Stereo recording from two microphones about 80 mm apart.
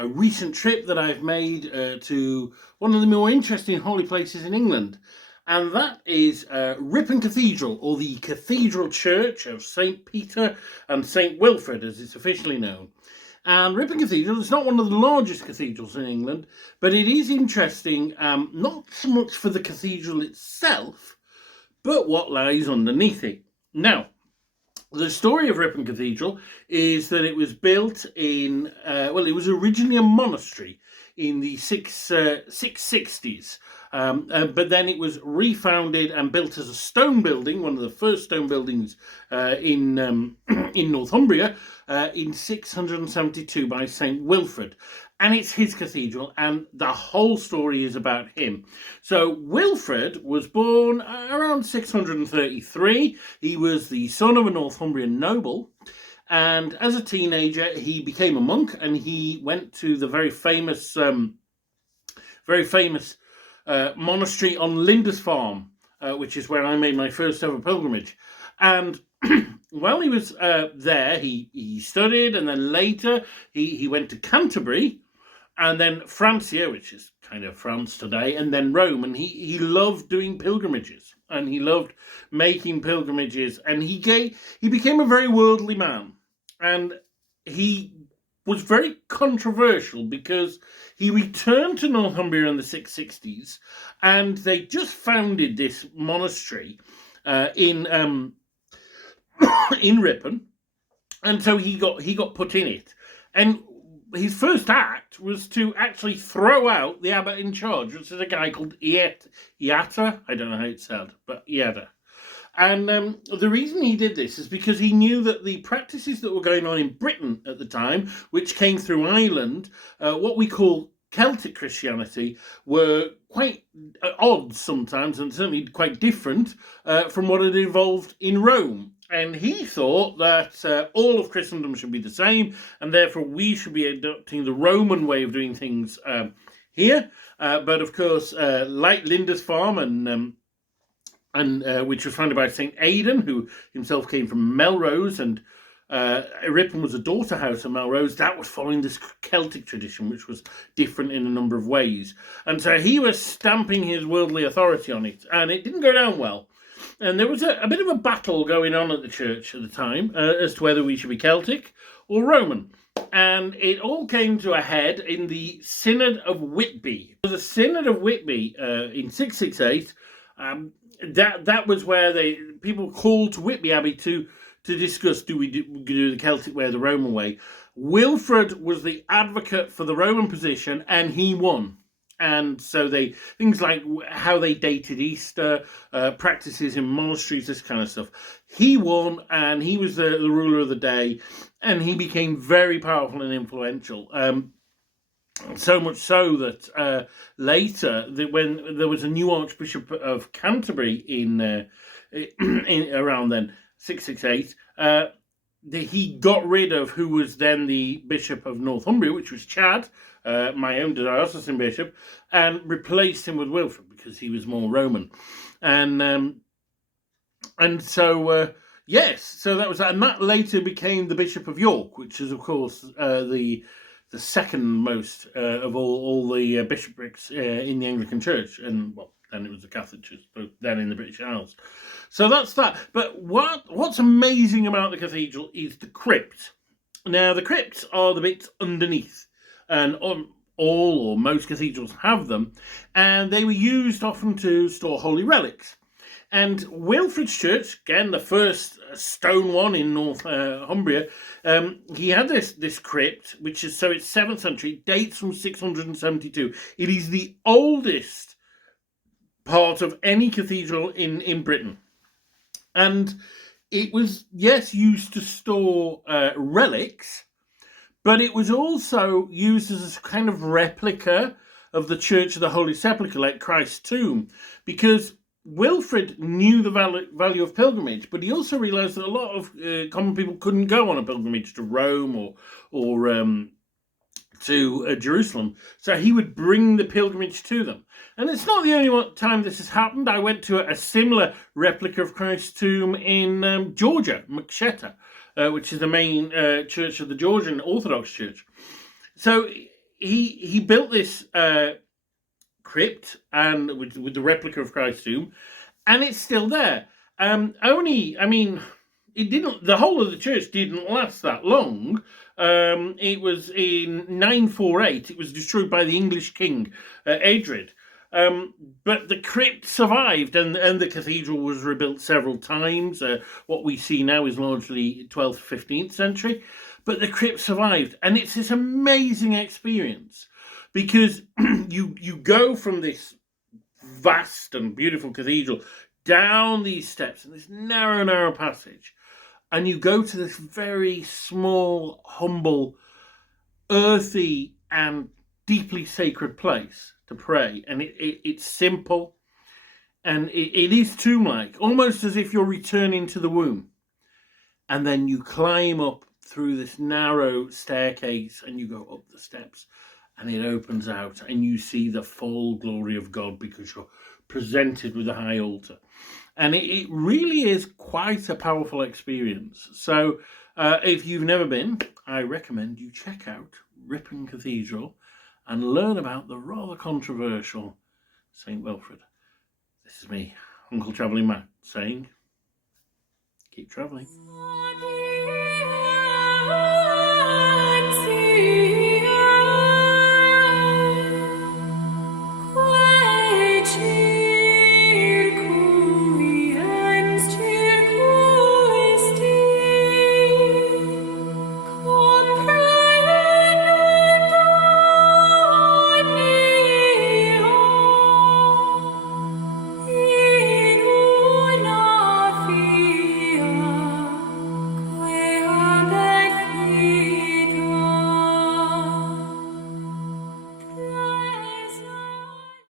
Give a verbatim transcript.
a recent trip that I've made uh, to one of the more interesting holy places in England, and that is uh, Ripon Cathedral, or the Cathedral Church of Saint Peter and Saint Wilfrid, as it's officially known. And Ripon Cathedral is not one of the largest cathedrals in England, but it is interesting, um, not so much for the cathedral itself, but what lies underneath it. Now, the story of Ripon Cathedral is that it was built in, uh, well, it was originally a monastery in the six, uh, six sixties, um, uh, but then it was refounded and built as a stone building, one of the first stone buildings uh, in um, in Northumbria, uh, in six hundred seventy-two by Saint Wilfrid. And it's his cathedral, and the whole story is about him. So Wilfrid was born around six hundred thirty-three. He was the son of a Northumbrian noble, and as a teenager he became a monk, and he went to the very famous, um, very famous uh, monastery on Lindisfarne, uh, which is where I made my first ever pilgrimage. And while he was uh, there, he he studied, and then later he he went to Canterbury. And then Francia, which is kind of France today, and then Rome. And he, he loved doing pilgrimages, and he loved making pilgrimages. And he gave, he became a very worldly man. And he was very controversial because he returned to Northumbria in the six sixties, and they just founded this monastery uh, in um, in Ripon. And so he got he got put in it. And his first act was to actually throw out the abbot in charge, which is a guy called Eata. I don't know how it's said, but Eata. And um, the reason he did this is because he knew that the practices that were going on in Britain at the time, which came through Ireland, uh, what we call Celtic Christianity, were quite odd sometimes, and certainly quite different uh, from what had evolved in Rome. And he thought that uh, all of Christendom should be the same, and therefore we should be adopting the Roman way of doing things um, here. Uh, but of course, uh, like Lindisfarne, and um, and uh, which was founded by Saint Aidan, who himself came from Melrose, and uh, Ripon was a daughter house of Melrose. That was following this Celtic tradition, which was different in a number of ways. And so he was stamping his worldly authority on it, and it didn't go down well. And there was a, a bit of a battle going on at the church at the time uh, as to whether we should be Celtic or Roman. And it all came to a head in the Synod of Whitby. The Synod of Whitby uh, in six sixty-eight, um, that that was where they people called to Whitby Abbey to, to discuss, do we do, do the Celtic way or the Roman way? Wilfrid was the advocate for the Roman position, and he won. And so they things like how they dated Easter, uh, practices in monasteries, this kind of stuff. He won, and he was the, the ruler of the day, and he became very powerful and influential. Um, so much so that uh, later, that when there was a new Archbishop of Canterbury in, uh, in around then six sixty-eight, uh, the, he got rid of who was then the Bishop of Northumbria, which was Chad. Uh, my own diocesan bishop, and replaced him with Wilfrid because he was more Roman. And um, And so, uh, yes, so that was that. And that later became the Bishop of York, which is, of course, uh, the the second most uh, of all, all the uh, bishoprics uh, in the Anglican Church. And, well, then it was the Catholic Church, but then in the British Isles. So that's that. But what what's amazing about the cathedral is the crypt. Now, the crypts are the bits underneath. And on all or most cathedrals have them. And they were used often to store holy relics. And Wilfrid's church, again, the first stone one in Northumbria, uh, um, he had this this crypt, which is, so it's seventh century, it dates from six hundred seventy-two. It is the oldest part of any cathedral in, in Britain. And it was, yes, used to store uh, relics, but it was also used as a kind of replica of the Church of the Holy Sepulchre, like Christ's tomb, because Wilfrid knew the value of pilgrimage, but he also realised that a lot of uh, common people couldn't go on a pilgrimage to Rome or or um, to uh, Jerusalem, so he would bring the pilgrimage to them. And it's not the only one time this has happened. I went to a, a similar replica of Christ's tomb in um, Georgia, Mksheta, uh, which is the main uh, church of the Georgian Orthodox Church. So he he built this Uh, crypt and with, with the replica of Christ's tomb, and it's still there. Um, only, I mean, it didn't. The whole of the church didn't last that long. Um, it was in nine forty-eight. It was destroyed by the English king, uh, Edred. Um, but the crypt survived, and and the cathedral was rebuilt several times. Uh, what we see now is largely twelfth, fifteenth century, but the crypt survived, and it's this amazing experience. Because you you go from this vast and beautiful cathedral down these steps in this narrow, narrow passage, and you go to this very small, humble, earthy, and deeply sacred place to pray. And it, it, it's simple, and it, it is tomb-like, almost as if you're returning to the womb. And then you climb up through this narrow staircase, and you go up the steps. And it opens out, and you see the full glory of God because you're presented with a high altar. And it, it really is quite a powerful experience. So uh, if you've never been, I recommend you check out Ripon Cathedral and learn about the rather controversial Saint Wilfrid. This is me, Uncle Travelling Matt, saying, keep travelling.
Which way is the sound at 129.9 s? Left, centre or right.
Left.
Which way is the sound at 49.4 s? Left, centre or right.
Left.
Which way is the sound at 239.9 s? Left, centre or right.
Left.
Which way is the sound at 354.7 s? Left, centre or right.
Left.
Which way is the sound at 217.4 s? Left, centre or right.
Left.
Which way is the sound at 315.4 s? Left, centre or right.
Left.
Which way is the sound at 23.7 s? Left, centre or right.
Centre.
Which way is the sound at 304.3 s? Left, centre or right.
Left.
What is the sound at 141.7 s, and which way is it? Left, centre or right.
Speech, left.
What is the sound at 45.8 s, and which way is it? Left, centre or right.
Speech, left.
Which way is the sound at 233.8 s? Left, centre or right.
Left.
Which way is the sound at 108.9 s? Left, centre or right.
Left.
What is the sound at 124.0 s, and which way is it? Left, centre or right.
Speech, left.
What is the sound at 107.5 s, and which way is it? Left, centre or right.
Speech, left.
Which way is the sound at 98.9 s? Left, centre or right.
Left.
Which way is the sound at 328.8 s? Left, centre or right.
Left.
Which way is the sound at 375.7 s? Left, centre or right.
Left.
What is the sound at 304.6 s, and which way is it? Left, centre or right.
Speech, left.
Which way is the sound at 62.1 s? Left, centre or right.
Left.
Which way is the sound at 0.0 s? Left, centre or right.
Left.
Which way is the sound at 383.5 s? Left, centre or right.
Left.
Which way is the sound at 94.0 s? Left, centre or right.
Left.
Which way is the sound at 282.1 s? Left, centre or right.
Left.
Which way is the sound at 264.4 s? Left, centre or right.
Left.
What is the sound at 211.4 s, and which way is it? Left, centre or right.
Speech, left.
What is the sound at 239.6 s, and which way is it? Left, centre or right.
Speech, left.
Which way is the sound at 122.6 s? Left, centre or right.
Left.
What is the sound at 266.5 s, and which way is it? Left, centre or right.
Speech, left.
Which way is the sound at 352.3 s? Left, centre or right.
Left.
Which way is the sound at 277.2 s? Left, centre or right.
Left.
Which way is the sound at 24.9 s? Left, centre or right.
Left.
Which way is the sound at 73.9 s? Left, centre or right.
Left.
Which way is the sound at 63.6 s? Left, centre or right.
Left.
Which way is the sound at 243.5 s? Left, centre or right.
Left.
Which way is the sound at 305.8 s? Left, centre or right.
Left.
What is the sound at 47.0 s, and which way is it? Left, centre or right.
Speech, left.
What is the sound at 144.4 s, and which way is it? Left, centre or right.
Speech, left.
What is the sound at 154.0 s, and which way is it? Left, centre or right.
Speech, left.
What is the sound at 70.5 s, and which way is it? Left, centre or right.
Speech, left.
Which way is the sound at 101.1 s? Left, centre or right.
Left.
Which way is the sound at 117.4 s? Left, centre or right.
Left.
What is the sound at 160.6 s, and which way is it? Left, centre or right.
Speech, centre.